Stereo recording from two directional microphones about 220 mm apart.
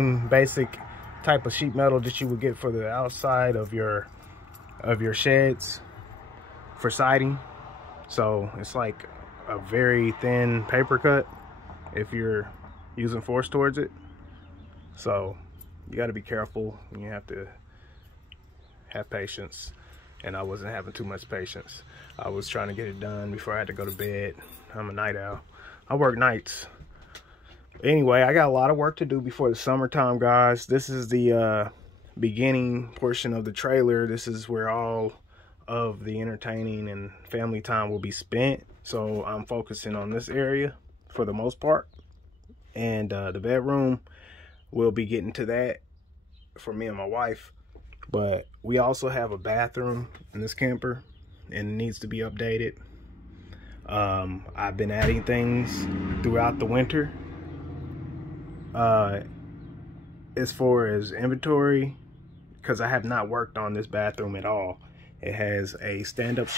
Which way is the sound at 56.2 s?
5° right (ahead or behind).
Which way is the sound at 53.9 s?
5° right (ahead or behind).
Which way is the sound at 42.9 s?
10° right (ahead or behind).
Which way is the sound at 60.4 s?
10° right (ahead or behind).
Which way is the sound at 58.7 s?
10° right (ahead or behind).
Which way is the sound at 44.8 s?
Centre (ahead or behind).